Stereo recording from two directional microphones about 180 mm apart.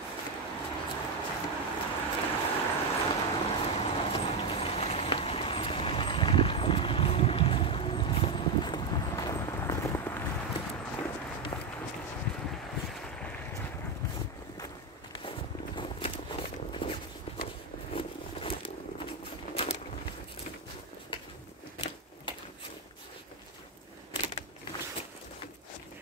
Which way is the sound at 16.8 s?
30° left (ahead or behind).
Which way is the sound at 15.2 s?
30° left (ahead or behind).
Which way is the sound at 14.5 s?
20° left (ahead or behind).